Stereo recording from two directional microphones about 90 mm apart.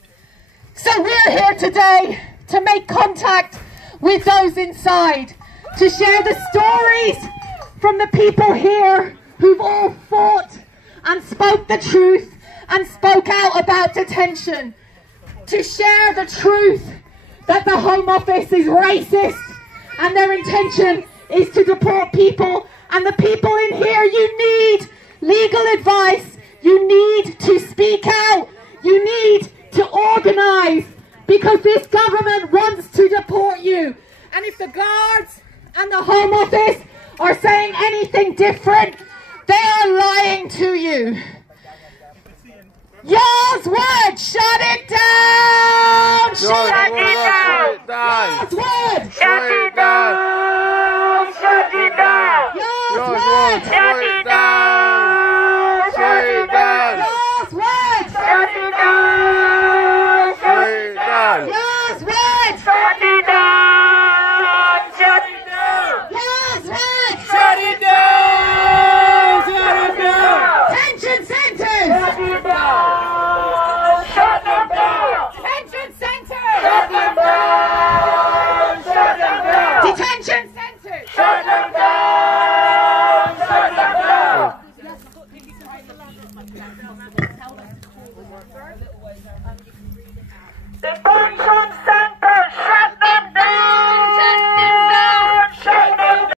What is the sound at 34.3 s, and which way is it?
A woman's voice, 55° left (ahead or behind).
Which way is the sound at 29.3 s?
15° right (ahead or behind).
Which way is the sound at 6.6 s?
10° right (ahead or behind).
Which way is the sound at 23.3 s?
15° right (ahead or behind).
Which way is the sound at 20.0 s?
Centre (ahead or behind).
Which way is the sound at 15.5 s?
Centre (ahead or behind).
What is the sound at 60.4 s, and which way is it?
Battle cry, 10° left (ahead or behind).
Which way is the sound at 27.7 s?
80° left.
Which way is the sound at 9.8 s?
25° right (ahead or behind).